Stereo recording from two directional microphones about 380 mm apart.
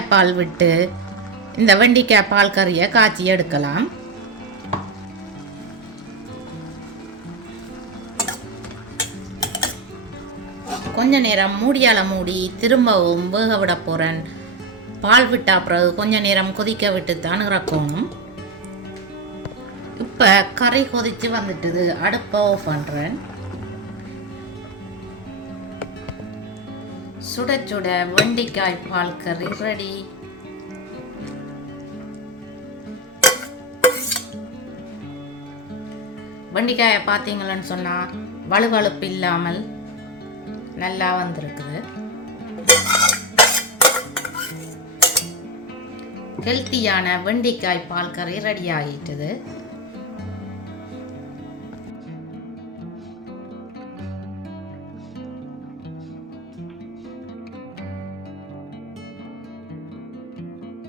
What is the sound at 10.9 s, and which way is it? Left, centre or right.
A woman's voice, right.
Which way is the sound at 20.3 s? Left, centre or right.
Right.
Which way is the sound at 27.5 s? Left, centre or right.
Left.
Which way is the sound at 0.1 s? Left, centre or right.
Right.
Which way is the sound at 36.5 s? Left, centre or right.
Left.